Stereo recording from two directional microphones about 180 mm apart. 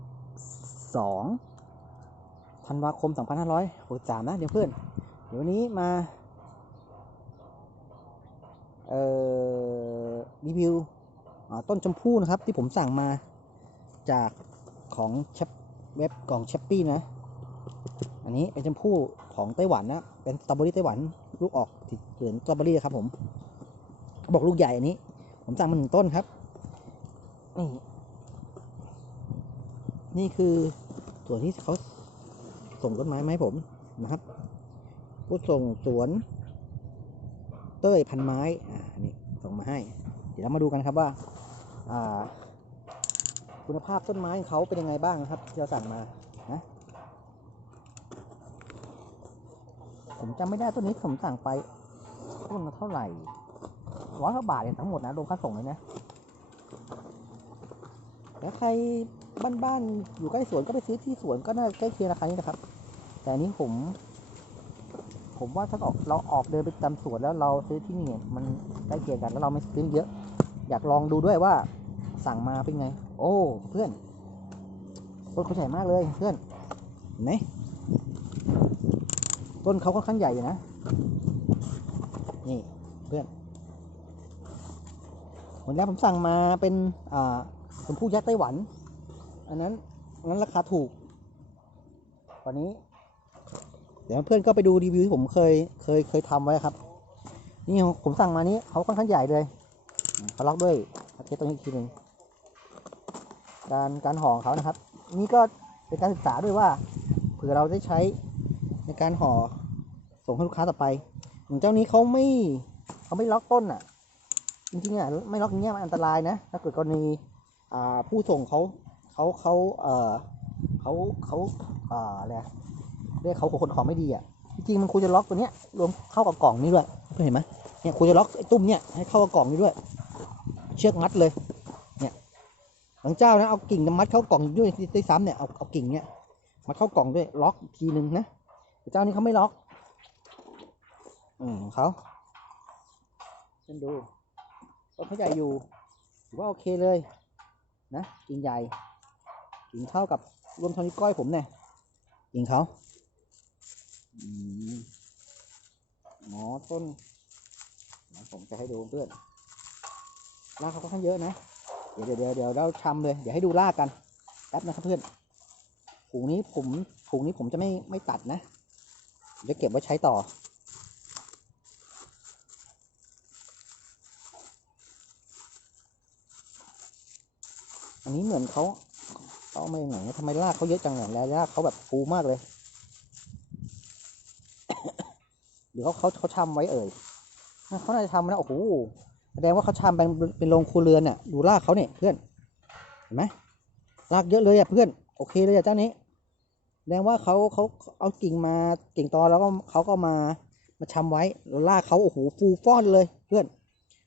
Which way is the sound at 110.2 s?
35° left (ahead or behind).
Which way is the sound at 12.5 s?
35° left (ahead or behind).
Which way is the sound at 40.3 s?
40° left (ahead or behind).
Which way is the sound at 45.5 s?
35° left (ahead or behind).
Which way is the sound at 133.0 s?
40° left (ahead or behind).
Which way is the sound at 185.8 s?
30° left (ahead or behind).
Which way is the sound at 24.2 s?
40° left (ahead or behind).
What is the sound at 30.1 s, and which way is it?
Speech, 40° left (ahead or behind).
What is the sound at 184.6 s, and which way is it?
Cough, 25° left (ahead or behind).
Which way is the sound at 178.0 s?
30° left (ahead or behind).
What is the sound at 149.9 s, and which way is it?
Speech, 35° left (ahead or behind).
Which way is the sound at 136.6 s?
45° left (ahead or behind).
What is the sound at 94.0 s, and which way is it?
Speech, 45° left (ahead or behind).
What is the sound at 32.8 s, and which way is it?
Speech, 40° left (ahead or behind).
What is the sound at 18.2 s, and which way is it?
Speech, 40° left (ahead or behind).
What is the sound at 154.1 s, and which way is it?
Music, 20° left (ahead or behind).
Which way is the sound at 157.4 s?
15° left (ahead or behind).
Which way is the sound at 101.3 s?
25° left (ahead or behind).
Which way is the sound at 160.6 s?
40° left (ahead or behind).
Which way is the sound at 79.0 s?
45° left (ahead or behind).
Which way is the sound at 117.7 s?
45° left (ahead or behind).